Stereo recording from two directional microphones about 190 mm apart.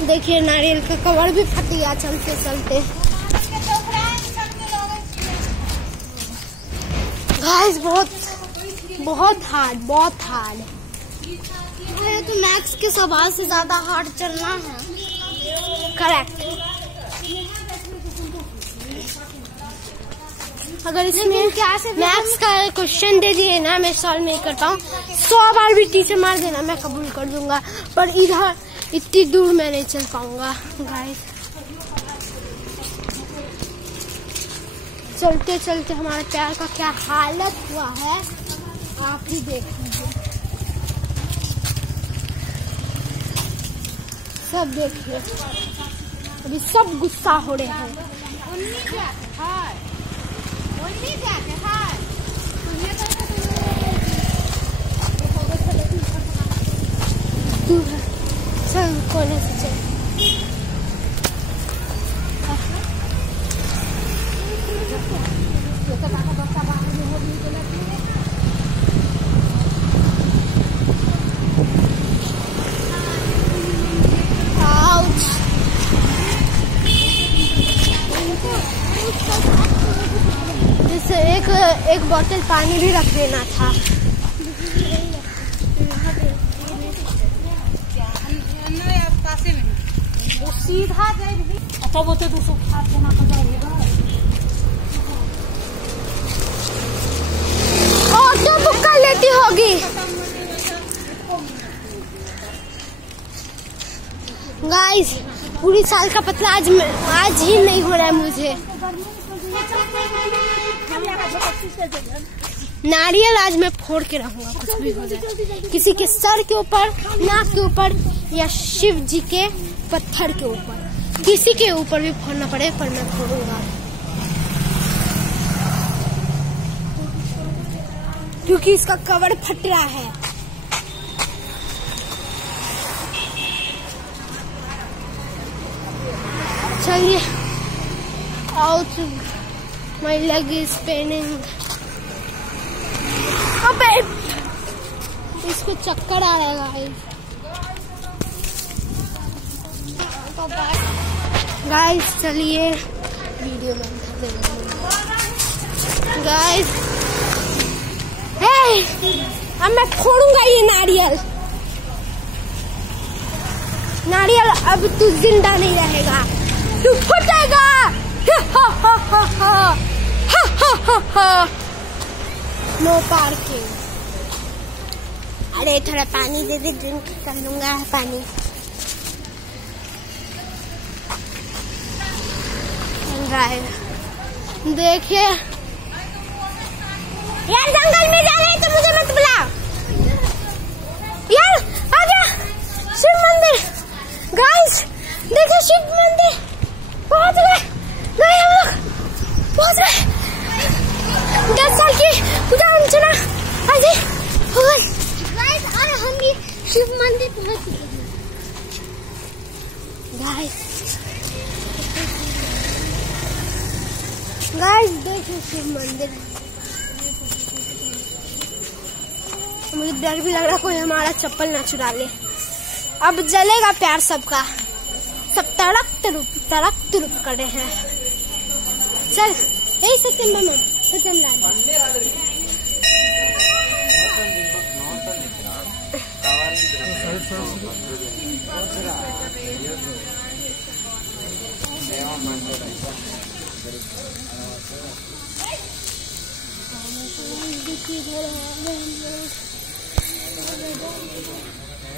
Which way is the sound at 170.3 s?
Centre (ahead or behind).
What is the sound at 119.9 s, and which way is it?
Speech, 20° right (ahead or behind).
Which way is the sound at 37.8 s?
25° right (ahead or behind).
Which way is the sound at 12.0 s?
45° left (ahead or behind).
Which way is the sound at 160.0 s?
25° right (ahead or behind).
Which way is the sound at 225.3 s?
5° right (ahead or behind).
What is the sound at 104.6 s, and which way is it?
A child's voice, 20° left (ahead or behind).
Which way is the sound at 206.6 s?
50° left (ahead or behind).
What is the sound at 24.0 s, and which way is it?
A woman's voice, 10° right (ahead or behind).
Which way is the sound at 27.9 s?
15° right (ahead or behind).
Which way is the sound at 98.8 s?
10° left (ahead or behind).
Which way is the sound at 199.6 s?
10° right (ahead or behind).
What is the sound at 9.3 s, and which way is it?
Speech, 35° left (ahead or behind).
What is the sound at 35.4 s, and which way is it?
A woman's voice, centre (ahead or behind).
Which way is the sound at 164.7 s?
15° left (ahead or behind).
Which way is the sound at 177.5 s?
10° left (ahead or behind).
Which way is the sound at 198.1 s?
5° right (ahead or behind).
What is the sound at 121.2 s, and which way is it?
Speech, 5° left (ahead or behind).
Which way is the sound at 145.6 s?
30° right (ahead or behind).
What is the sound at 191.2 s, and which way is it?
Music, 5° left (ahead or behind).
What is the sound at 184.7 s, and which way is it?
Speech, 5° right (ahead or behind).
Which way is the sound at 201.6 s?
10° right (ahead or behind).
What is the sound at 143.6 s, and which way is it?
Speech, 5° right (ahead or behind).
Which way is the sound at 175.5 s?
15° right (ahead or behind).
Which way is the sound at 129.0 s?
35° right (ahead or behind).